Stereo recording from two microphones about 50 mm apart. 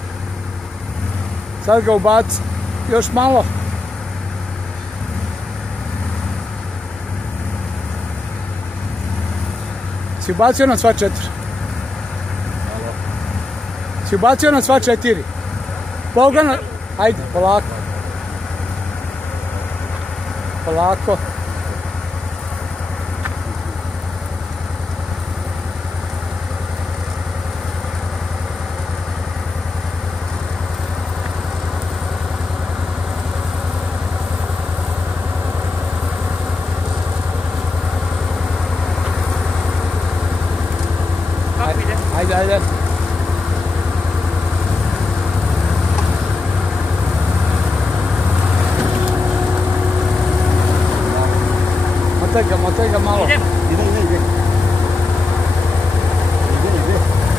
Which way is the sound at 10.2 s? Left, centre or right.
Right.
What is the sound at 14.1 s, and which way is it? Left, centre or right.
Speech, centre.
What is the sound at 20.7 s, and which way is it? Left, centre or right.
Speech, right.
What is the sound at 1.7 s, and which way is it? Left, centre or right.
Speech, right.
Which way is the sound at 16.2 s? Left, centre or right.
Right.